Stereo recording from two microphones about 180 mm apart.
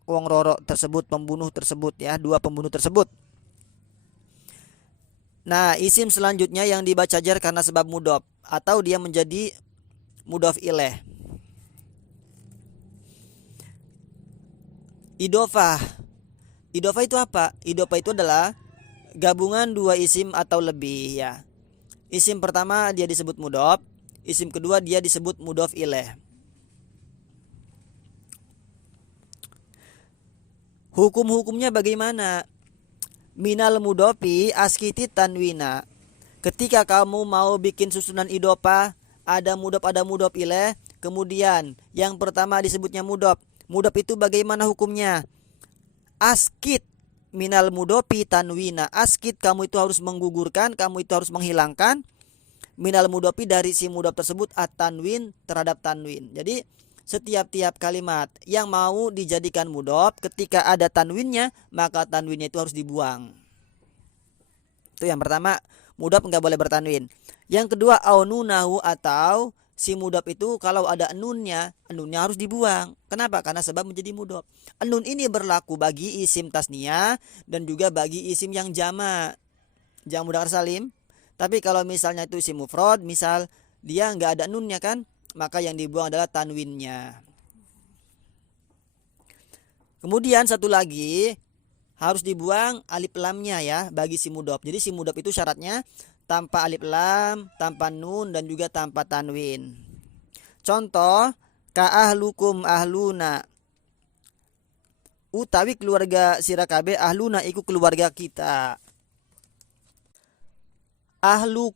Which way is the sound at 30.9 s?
50° left (ahead or behind).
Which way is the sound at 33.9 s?
45° left (ahead or behind).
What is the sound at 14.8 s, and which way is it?
Speech, 45° left (ahead or behind).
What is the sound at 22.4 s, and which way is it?
Speech, 45° left (ahead or behind).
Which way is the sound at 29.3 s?
50° left (ahead or behind).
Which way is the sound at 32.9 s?
50° left (ahead or behind).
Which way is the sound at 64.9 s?
55° left (ahead or behind).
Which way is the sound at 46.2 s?
50° left (ahead or behind).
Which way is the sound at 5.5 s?
55° left (ahead or behind).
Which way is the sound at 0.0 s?
50° left (ahead or behind).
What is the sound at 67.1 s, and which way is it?
Speech, 55° left (ahead or behind).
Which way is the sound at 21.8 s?
45° left (ahead or behind).